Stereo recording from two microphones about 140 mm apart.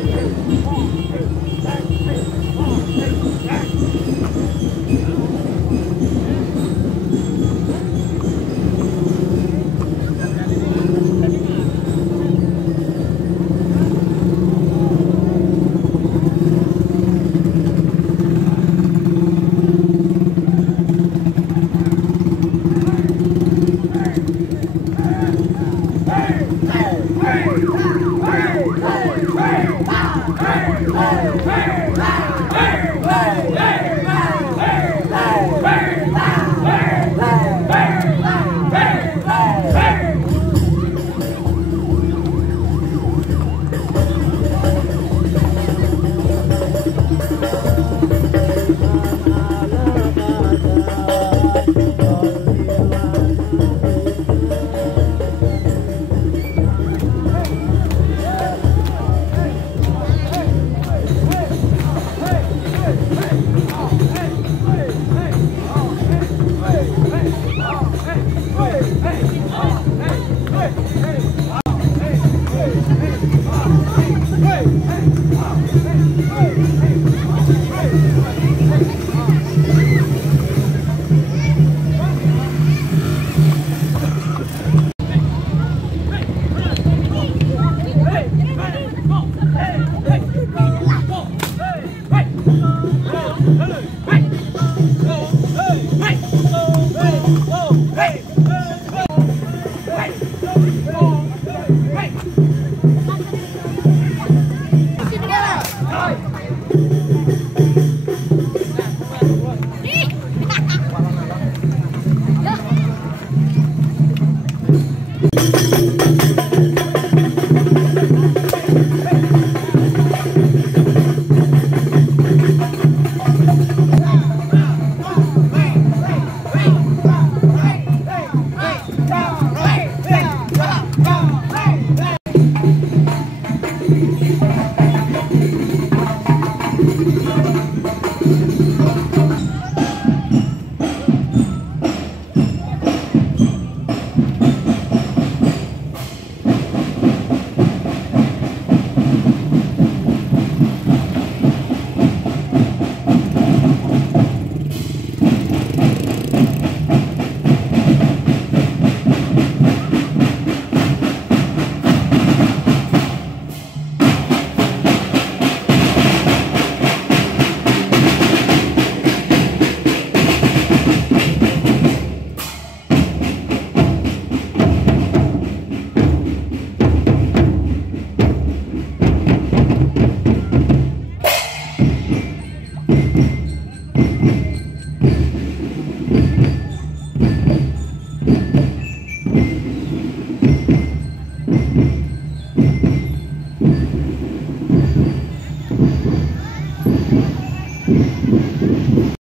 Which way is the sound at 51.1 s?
45° left (ahead or behind).